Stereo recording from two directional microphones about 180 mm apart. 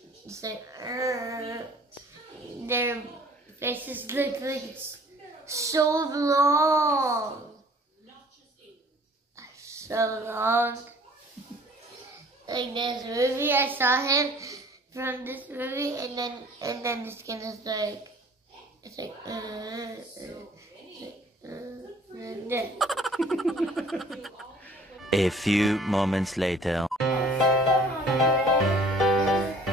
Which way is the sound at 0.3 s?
20° right (ahead or behind).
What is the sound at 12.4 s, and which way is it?
A child's voice, 25° right (ahead or behind).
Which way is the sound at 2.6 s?
15° right (ahead or behind).